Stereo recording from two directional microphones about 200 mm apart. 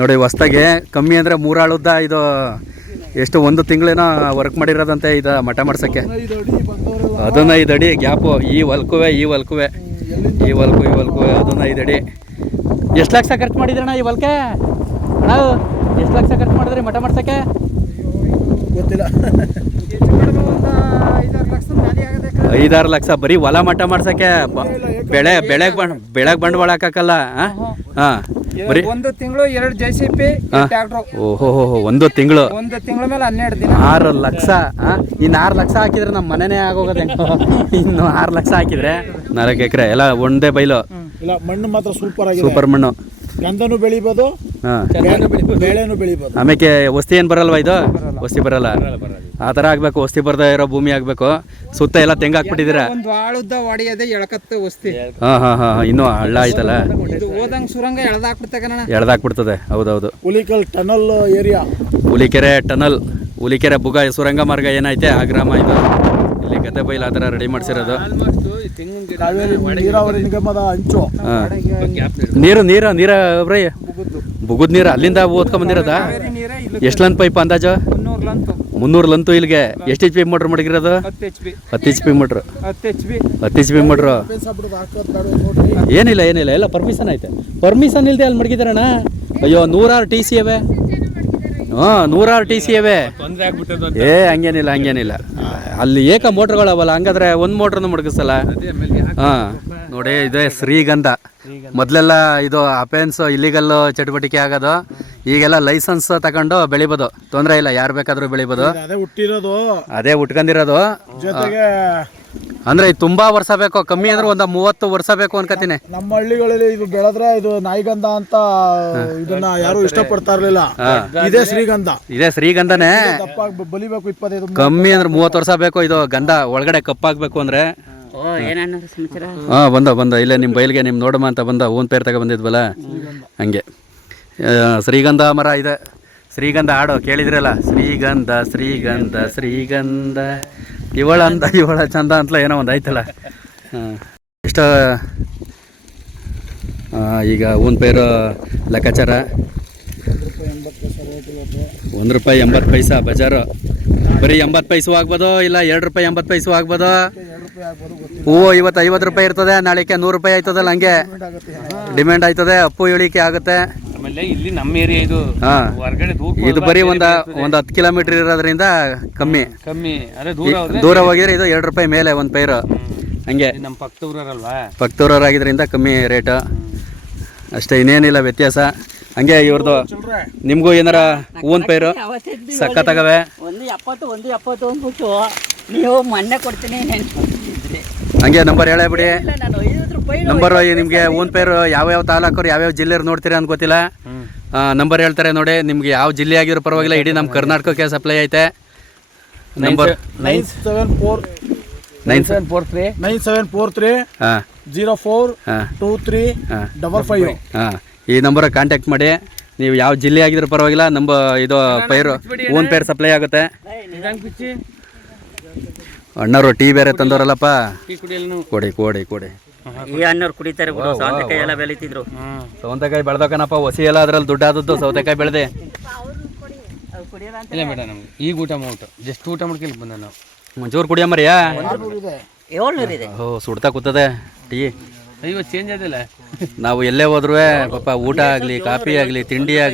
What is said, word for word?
ನೋಡಿ ಹೊಸ್ದಾಗೆ ಕಮ್ಮಿ ಅಂದರೆ ಮೂರಾಳುದ್ದ ಇದು ಎಷ್ಟು ಒಂದು ತಿಂಗಳೇನೋ ವರ್ಕ್ ಮಾಡಿರೋದಂತೆ ಇದು ಮಠ ಮಾಡ್ಸೋಕ್ಕೆ. ಹದಿನೈದು ಅಡಿ ಗ್ಯಾಪು ಈ ಹೊಲ್ಕುವೆ ಈ ಹೊಲ್ಕುವೆ ಈ ಹೊಲ್ಕು ಈ ಹೊಲ್ಕುವೆ ಹದಿನೈದು ಅಡಿ. ಎಷ್ಟು ಲಕ್ಷ ಖರ್ಚು ಮಾಡಿದ್ರಣ್ಣ ಈ ಹೊಲ್ಕೆ? ನಾವು ಎಷ್ಟು ಲಕ್ಷ ಖರ್ಚು ಮಾಡಿದ್ರಿ ಮಠ ಮಾಡ್ಸೋಕ್ಕೆ? ಗೊತ್ತಿಲ್ಲ, ಐದಾರು ಲಕ್ಷ ಬರೀ ಹೊಲ ಮಠ ಮಾಡ್ಸೋಕ್ಕೆ. ಬೆಳೆ ಬೆಳೆಗೆ ಬಂಡ್ ಬೆಳೆಗೆ ಬಂಡವಾಳ ಹಾಕಕ್ಕಲ್ಲ. ಹಾಂ ಬರೀ ಒಂದು ತಿಂಗಳು ಎರಡು ಜೆ ಸಿ ಪಿ ಟ್ರ್ಯಾಕ್ಟರ್. ಓಹೋ ಒಂದು ತಿಂಗಳು ಒಂದು ತಿಂಗಳ ಮೇಲೆ ಹನ್ನೆರಡು ದಿನ ಆರು ಲಕ್ಷ. ಇನ್ನು ಆರು ಲಕ್ಷ ಹಾಕಿದ್ರೆ ನಮ್ಮ ಮನೆನೇ ಆಗೋಗೋದು. ಇನ್ನು ಆರು ಲಕ್ಷ ಹಾಕಿದ್ರೆ ನಾಲ್ಕು ಎಕರೆ ಎಲ್ಲ ಒಂದೇ ಬೈಲು. ಇಲ್ಲ ಮಣ್ಣು ಮಾತ್ರ ಸೂಪರ್ ಆಗಿದೆ, ಸೂಪರ್ ಮಣ್ಣು. ಗಂಧನೂ ಬೆಳಿಬೋದು, ಬೆಳೆನೂ ಬೆಳಿಬೋದು. ಆಮೇಲೆ ವಸ್ತಿ ಏನು ಬರಲ್ವಾ? ಇದು ವಸ್ತಿ ಬರಲ್ಲ. ಆ ಥರ ಆಗಬೇಕು, ವಸ್ತಿ ಬರ್ದ ಇರೋ ಭೂಮಿ ಆಗಬೇಕು. ಸುತ್ತ ಎಲ್ಲ ತೆಂಗು ಹಾಕ್ಬಿಟ್ಟಿದ್ದೀರಾ? ಒಂದು ಆಳುದ್ದ ಹೊಡೆಯದೆ ಎಳಕತ್ತೆ ವಸ್ತಿ. ಹಾಂ ಹಾಂ ಹಾಂ ಇನ್ನೂ ಹಳ್ಳ ಆಯ್ತಲ್ಲ, ಹೋದಂಗೆ ಸುರಂಗ ಎಳ್ದಾಕ್ಬಿಡ್ತದೆ ಎಳ್ದಾಕ್ಬಿಡ್ತದೆ. ಹೌದೌದು. Hulikal tunnel area, Hulikere tunnel, Hulikere ಬುಗ ಸುರಂಗ ಮಾರ್ಗ ಏನೈತೆ ಆ ಗ್ರಾಮ ಇದು. ಇಲ್ಲಿ ಗದ್ದೆ ಬೈಲ್ ಆ ಥರ ರೆಡಿ ಮಾಡಿಸಿರೋದು. ನೀರು ನೀರು ನೀರ ಬ್ರೈ ಬುಗುದ್ ನೀರು ಅಲ್ಲಿಂದ ಓದ್ಕೊಂಡ್ ಬಂದಿರೋದಾ? ಎಷ್ಟು ಲಂತ್ ಪೈಪ್ ಅಂದಾಜು? ಮುನ್ನೂರು ಲಂತು. ಇಲ್ಲಿಗೆ ಎಷ್ಟು ಎಚ್ ಪಿ ಮೋಟ್ರ್ ಮಡಗಿರೋದು? ಹತ್ತು ಎಚ್ ಪಿ ಮೋಟ್ರ್. ಹತ್ತು ಎಚ್ ಪಿ ಮೋಟ್ರು. ಏನಿಲ್ಲ ಏನಿಲ್ಲ ಎಲ್ಲ ಪರ್ಮಿಷನ್ ಐತೆ. ಪರ್ಮಿಷನ್ ಇಲ್ಲದೆ ಅಲ್ಲಿ ಮಡಗಿದಾರಣ್ಣ. ಅಯ್ಯೋ ನೂರಾರು ಟಿ ಸಿ ಅವೆ. ಹಾಂ ನೂರಾರು ಟಿ ಸಿ ಅವೆ. ಏ ಹಂಗೇನಿಲ್ಲ ಹಂಗೇನಿಲ್ಲ. ಅಲ್ಲಿ ಏಕ ಮೋಟ್ರ್ಗಳವಲ್ಲ, ಹಂಗಾದ್ರೆ ಒಂದು ಮೋಟ್ರನ್ನು ಮಡಗಿಸಲ್ಲ. ಹಾಂ ನೋಡಿ ಇದೆ ಶ್ರೀಗಂಧ. ಮೊದಲೆಲ್ಲ ಇದು ಅಫೆನ್ಸ್ ಇಲ್ಲಿಗಲ್ ಚಟುವಟಿಕೆ ಆಗೋದು. ಈಗೆಲ್ಲ ಲೈಸೆನ್ಸ್ ತಗೊಂಡು ಬೆಳಿಬೋದು, ತೊಂದರೆ ಇಲ್ಲ, ಯಾರು ಬೇಕಾದ್ರೂ ಬೆಳಿಬೋದು. ಅದೇ ಉಟ್ಕೊಂಡಿರೋದು. ಅಂದ್ರೆ ತುಂಬಾ ವರ್ಷ ಬೇಕು, ಕಮ್ಮಿ ಅಂದ್ರೆ ಒಂದ ಮೂವತ್ತು ವರ್ಷ ಬೇಕು ಅನ್ಕೋತೀನಿ. ನಮ್ಮ ಹಳ್ಳಿಗಳಲ್ಲಿ ಇದು ಬೆಳೆದ್ರೆ ಇದು ನಾಯಿಗಂಧ ಅಂತ ಇದನ್ನ ಯಾರು ಇಷ್ಟಪಡ್ತಾ ಇರ್ಲಿಲ್ಲ. ಇದೇ ಶ್ರೀಗಂಧ, ಇದೇ ಶ್ರೀಗಂಧನೇ. ಬಲಿಬೇಕು ಇಪ್ಪತ್ತೈದು, ಕಮ್ಮಿ ಅಂದ್ರೆ ಮೂವತ್ತು ವರ್ಷ ಬೇಕು. ಇದು ಗಂಧ ಒಳಗಡೆ ಕಪ್ಪಾಗಬೇಕು ಅಂದ್ರೆ. ಹಾ ಬಂದ ಬಂದ ಇಲ್ಲೇ ನಿಮ್ಮ ಬೈಲ್ಗೆ ನಿಮ್ ನೋಡಮ್ಮ ಅಂತ ಬಂದ. ಓನ್ ಪೇರ್ ತಗೊ ಬಂದಿದ್ವಲ್ಲ ಹಂಗೆ. ಶ್ರೀಗಂಧ ಮರ ಇದೆ. ಶ್ರೀಗಂಧ ಹಾಡು ಕೇಳಿದ್ರಲ್ಲ, ಶ್ರೀಗಂಧ ಶ್ರೀಗಂಧ ಶ್ರೀಗಂಧ ಇವಳ ಅಂತ ಇವಳ ಚಂದ ಅಂತಲ ಏನೋ ಒಂದು ಆಯ್ತಲ್ಲ. ಹಾಂ ಇಷ್ಟ ಈಗ ಓನ್ ಪೇರು ಲೆಕ್ಕಾಚಾರ ಒಂದು ರೂಪಾಯಿ ಎಂಬತ್ತು ಪೈಸಾ ಬಜಾರು. ಬರೀ ಎಂಬತ್ತು ಪೈಸು ಆಗ್ಬೋದು, ಇಲ್ಲ ಎರಡು ರೂಪಾಯಿ ಎಂಬತ್ತು ಪೈಸು ಆಗ್ಬೋದು. ಹೂವು ಇವತ್ತು ಐವತ್ತು ರೂಪಾಯಿ ಇರ್ತದೆ, ನಾಳೆಗೆ ನೂರು ರೂಪಾಯಿ ಆಯ್ತದಲ್ಲ, ಹಂಗೆ ಡಿಮ್ಯಾಂಡ್ ಆಯ್ತದೆ, ಅಪ್ಪು ಇಳಿಕೆ ಆಗುತ್ತೆ. ಆಮೇಲೆ ಇಲ್ಲಿ ನಮ್ಮ ಏರಿಯಾ ಇದು ಹೊರಗಡೆ ಇದು ಬರೀ ಒಂದು ಒಂದು ಹತ್ತು ಕಿಲೋಮೀಟರ್ ಇರೋದ್ರಿಂದ ಕಮ್ಮಿ ಕಮ್ಮಿ ದೂರ ಹೋಗಿದ್ರೆ ಇದು ಎರಡು ರೂಪಾಯಿ ಮೇಲೆ ಒಂದು ಪೈರು. ಹಂಗೆ ನಮ್ಮ ಪಕ್ಕದೂರಲ್ವಾ, ಪಕ್ಕದೂರಾಗಿದ್ರಿಂದ ಕಮ್ಮಿ ರೇಟು ಅಷ್ಟೇ, ಇನ್ನೇನಿಲ್ಲ ವ್ಯತ್ಯಾಸ. ಹಂಗೆ ಇವ್ರದ್ದು ನಿಮಗೂ ಏನಾರ ಹೂವಿನ ಪೈರು ಸಕ್ಕತ್ತಾಗವೆ. ಒಂದು ಎಪ್ಪತ್ತು ಒಂದು ಎಪ್ಪತ್ತು ಅಂದ್ಬಿಟ್ಟು ನೀವು ಮೊನ್ನೆ ಕೊಡ್ತೀನಿ ಹಂಗೆ ನಂಬರ್ ಹೇಳಬಿಡಿ. ನಂಬರ್ ನಿಮಗೆ ಹೂವಿನ ಪೈರು ಯಾವ್ಯಾವ ತಾಲೂಕರು ಯಾವ್ಯಾವ ಜಿಲ್ಲೆಯವ್ರು ನೋಡ್ತೀರಾ ಅಂತ ಗೊತ್ತಿಲ್ಲ. ನಂಬರ್ ಹೇಳ್ತಾರೆ ನೋಡಿ. ನಿಮ್ಗೆ ಯಾವ ಜಿಲ್ಲೆ ಆಗಿರೋ ಪರವಾಗಿಲ್ಲ, ಇಡೀ ನಮ್ಮ ಕರ್ನಾಟಕಕ್ಕೆ ಸಪ್ಲೈ ಐತೆ. Number nine seven four nine seven four three nine seven four three ಹಾಂ zero four two three double five. ಹಾಂ ಈ ನಂಬರ್ ಕಾಂಟ್ಯಾಕ್ಟ್ ಮಾಡಿ. ನೀವು ಯಾವ ಜಿಲ್ಲೆ ಆಗಿದ್ರೂ ಪರವಾಗಿಲ್ಲ, ನಮ್ಮ ಇದು ಪೈರು ಓನ್ ಪೈರ್ ಸಪ್ಲೈ ಆಗುತ್ತೆ. ಅಣ್ಣವರು ಟೀ ಬೇರೆ ತಂದವರಲ್ಲಪ್ಪ, ಕೊಡಿ ಕೊಡಿ ಕೊಡಿ. ಈ ಅಣ್ಣವ್ರು ಕುಡಿತಾರೆ, ಸೌತೆಕಾಯಿ ಎಲ್ಲ ಬೆಳೀತಿದ್ರು. ಸೌತೆಕಾಯಿ ಬೆಳೆದಕನಪ್ಪ, ಹೊಸಿ ಎಲ್ಲ ಅದ್ರಲ್ಲಿ ದುಡ್ಡು ಆದದ್ದು ಸೌತೆಕಾಯಿ ಬೆಳೆದೆ. ಇಲ್ಲ ಬೇಡ ನಮ್ಗೆ ಈಗ ಊಟ ಮಾಡ್ಬಿಟ್ಟು ಜಸ್ಟ್ ಊಟ ಮಾಡ್ಕೊಂಡು ಬಂದ ನಾವು. ಒಂಚೂರು ಕುಡಿಯಮ್ಮರಿಯಾ? ಓ ಸುಡ್ತಾ ಕೂತದೆ ಟೀ. ಅಯ್ಯೋ ಚೇಂಜ್ ಆದಿಲ್ಲ. ನಾವು ಎಲ್ಲೇ ಹೋದ್ರೂ ಪಾಪ ಊಟ ಆಗಲಿ, ಕಾಫಿ ಆಗಲಿ, ತಿಂಡಿ ಆಗಲಿ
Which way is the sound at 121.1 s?
55° left (ahead or behind).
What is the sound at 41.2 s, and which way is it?
Speech, 40° right (ahead or behind).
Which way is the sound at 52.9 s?
40° left (ahead or behind).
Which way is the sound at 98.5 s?
65° left (ahead or behind).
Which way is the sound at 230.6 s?
Centre (ahead or behind).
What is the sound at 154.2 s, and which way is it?
Speech, 90° left.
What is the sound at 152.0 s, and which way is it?
Speech, 90° left.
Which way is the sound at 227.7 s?
50° left (ahead or behind).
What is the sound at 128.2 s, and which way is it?
Speech, 65° left (ahead or behind).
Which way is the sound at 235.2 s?
45° left (ahead or behind).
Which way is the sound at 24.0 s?
10° left (ahead or behind).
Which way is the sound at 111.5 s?
65° left (ahead or behind).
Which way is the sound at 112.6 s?
20° left (ahead or behind).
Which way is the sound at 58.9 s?
5° right (ahead or behind).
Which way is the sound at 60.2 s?
45° right (ahead or behind).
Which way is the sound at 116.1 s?
60° left (ahead or behind).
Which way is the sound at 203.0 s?
25° left (ahead or behind).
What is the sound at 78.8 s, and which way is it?
A man's voice, 5° left (ahead or behind).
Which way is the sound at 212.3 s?
10° right (ahead or behind).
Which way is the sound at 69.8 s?
20° left (ahead or behind).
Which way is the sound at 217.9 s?
30° right (ahead or behind).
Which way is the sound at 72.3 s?
10° right (ahead or behind).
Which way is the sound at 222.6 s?
10° right (ahead or behind).